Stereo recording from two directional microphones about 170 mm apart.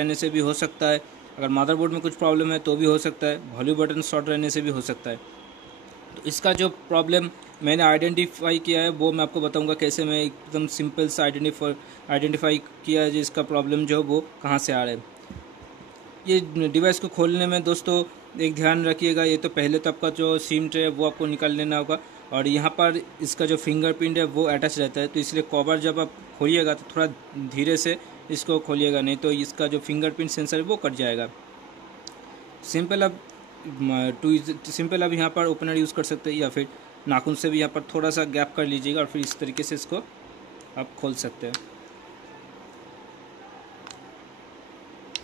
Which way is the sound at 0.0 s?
60° right (ahead or behind).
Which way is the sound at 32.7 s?
65° right (ahead or behind).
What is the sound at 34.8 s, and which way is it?
Speech, 50° right (ahead or behind).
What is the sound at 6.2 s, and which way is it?
Speech, 50° right (ahead or behind).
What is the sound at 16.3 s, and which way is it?
Speech, 60° right (ahead or behind).